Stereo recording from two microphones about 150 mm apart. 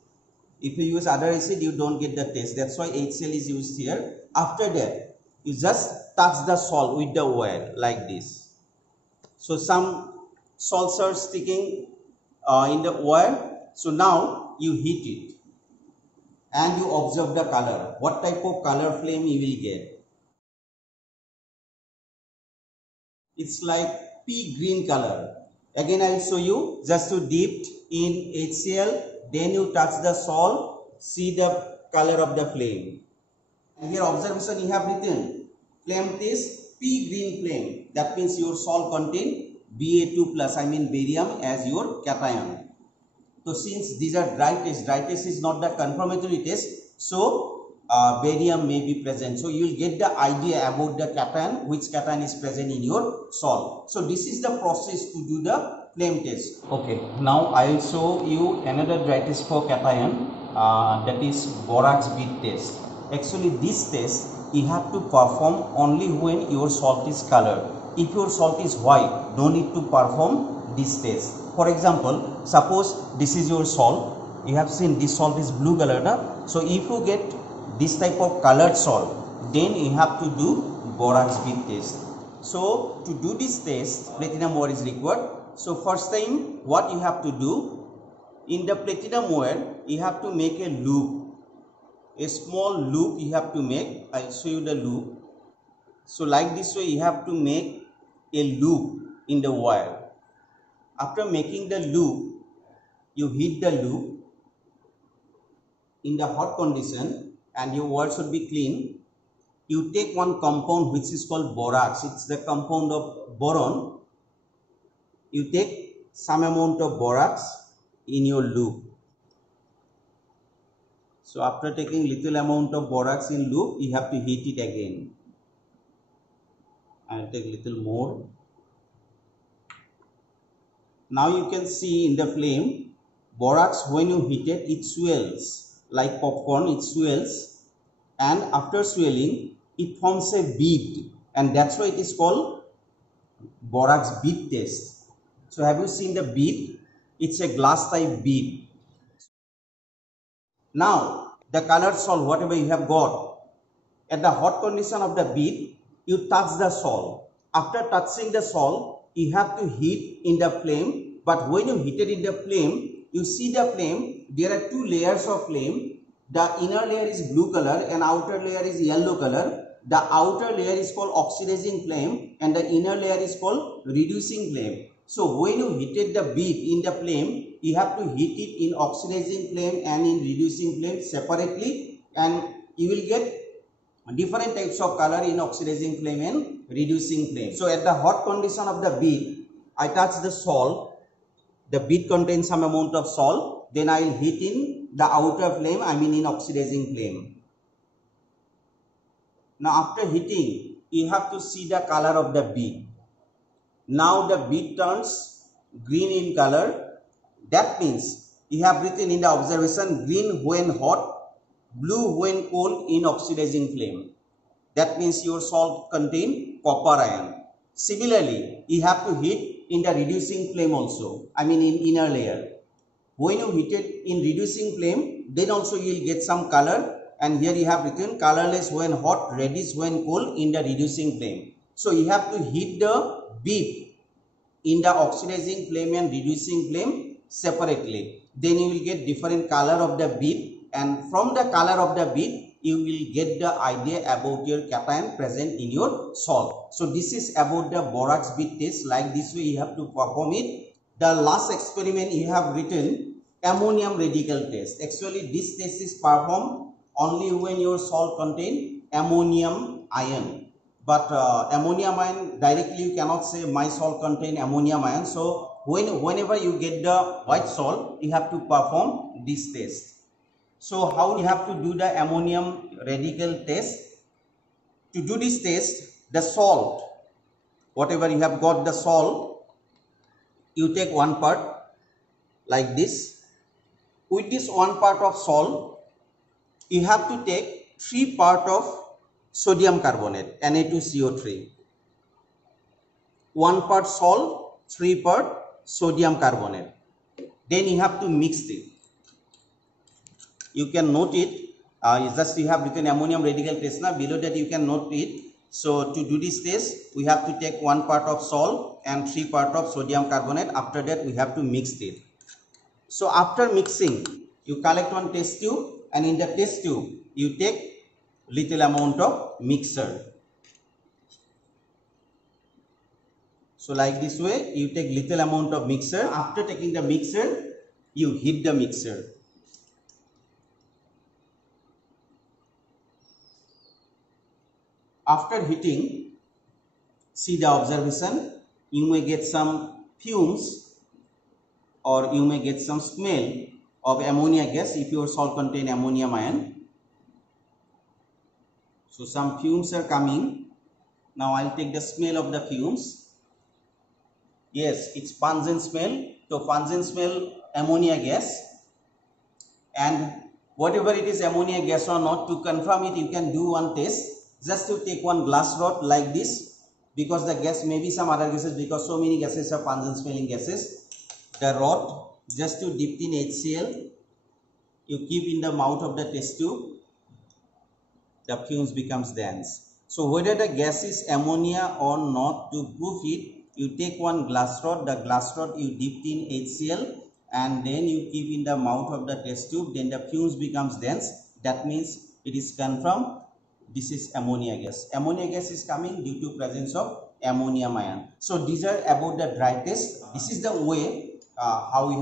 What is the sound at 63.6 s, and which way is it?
A man's voice, 15° left (ahead or behind).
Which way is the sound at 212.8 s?
10° right (ahead or behind).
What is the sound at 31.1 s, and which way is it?
A man's voice, 45° left (ahead or behind).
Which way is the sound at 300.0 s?
Centre (ahead or behind).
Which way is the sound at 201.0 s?
5° left (ahead or behind).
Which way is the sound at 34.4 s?
20° left (ahead or behind).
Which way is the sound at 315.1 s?
30° left (ahead or behind).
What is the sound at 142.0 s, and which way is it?
Speech, 35° left (ahead or behind).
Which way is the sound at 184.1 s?
10° left (ahead or behind).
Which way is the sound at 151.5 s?
5° right (ahead or behind).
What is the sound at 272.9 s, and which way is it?
A man's voice, 20° right (ahead or behind).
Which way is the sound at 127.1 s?
35° left (ahead or behind).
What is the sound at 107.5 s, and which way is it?
A man's voice, 10° left (ahead or behind).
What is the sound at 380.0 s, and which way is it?
A man's voice, 15° left (ahead or behind).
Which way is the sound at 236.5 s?
15° left (ahead or behind).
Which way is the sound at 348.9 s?
15° left (ahead or behind).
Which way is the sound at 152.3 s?
10° left (ahead or behind).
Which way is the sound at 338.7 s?
10° left (ahead or behind).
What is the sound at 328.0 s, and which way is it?
A man's voice, 5° right (ahead or behind).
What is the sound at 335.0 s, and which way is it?
A man's voice, 15° left (ahead or behind).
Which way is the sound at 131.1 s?
35° left (ahead or behind).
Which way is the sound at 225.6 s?
10° left (ahead or behind).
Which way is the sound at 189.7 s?
10° left (ahead or behind).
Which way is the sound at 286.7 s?
5° right (ahead or behind).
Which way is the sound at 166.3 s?
25° left (ahead or behind).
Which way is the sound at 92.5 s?
5° left (ahead or behind).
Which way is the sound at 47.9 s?
15° left (ahead or behind).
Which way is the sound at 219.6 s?
15° left (ahead or behind).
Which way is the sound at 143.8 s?
25° left (ahead or behind).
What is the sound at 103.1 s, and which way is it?
A man's voice, 5° left (ahead or behind).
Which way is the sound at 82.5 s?
10° left (ahead or behind).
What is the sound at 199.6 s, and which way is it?
A man's voice, 25° left (ahead or behind).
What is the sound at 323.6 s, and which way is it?
A man's voice, 5° right (ahead or behind).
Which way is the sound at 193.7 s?
20° left (ahead or behind).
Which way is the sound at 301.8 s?
5° left (ahead or behind).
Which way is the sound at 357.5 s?
Centre (ahead or behind).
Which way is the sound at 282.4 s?
20° right (ahead or behind).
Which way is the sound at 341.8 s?
10° left (ahead or behind).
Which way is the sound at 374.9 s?
15° left (ahead or behind).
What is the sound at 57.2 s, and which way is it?
Speech, 5° left (ahead or behind).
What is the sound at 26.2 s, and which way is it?
A man's voice, 5° left (ahead or behind).